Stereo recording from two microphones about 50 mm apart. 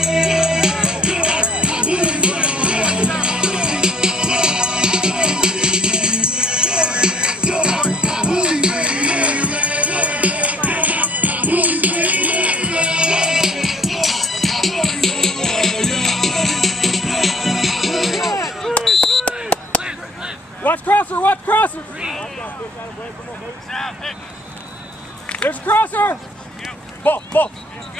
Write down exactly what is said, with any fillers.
Watch crosser, watch crosser! There's a crosser! Ball, ball!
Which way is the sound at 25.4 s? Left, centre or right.
Left.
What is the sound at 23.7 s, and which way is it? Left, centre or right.
Speech, centre.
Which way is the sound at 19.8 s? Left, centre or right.
Centre.